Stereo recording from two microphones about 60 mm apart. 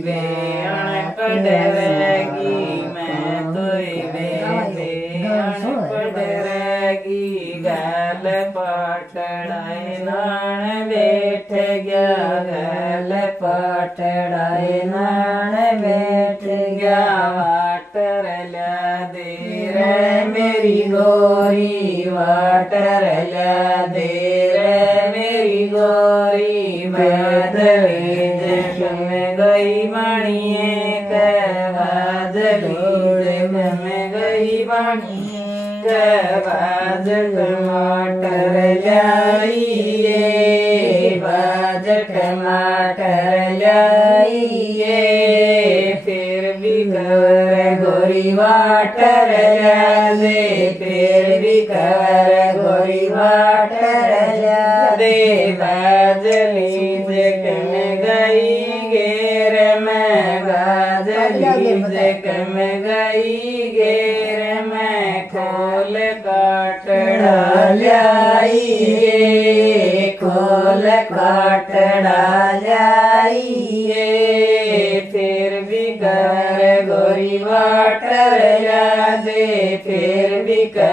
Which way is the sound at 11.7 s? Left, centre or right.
Left.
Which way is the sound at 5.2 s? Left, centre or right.
Left.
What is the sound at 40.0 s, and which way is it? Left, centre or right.
Chant, left.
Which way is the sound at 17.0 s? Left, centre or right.
Left.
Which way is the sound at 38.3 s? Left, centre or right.
Centre.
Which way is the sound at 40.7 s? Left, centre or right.
Left.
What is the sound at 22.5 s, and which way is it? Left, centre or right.
Mantra, centre.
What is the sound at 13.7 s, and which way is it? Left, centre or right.
Mantra, centre.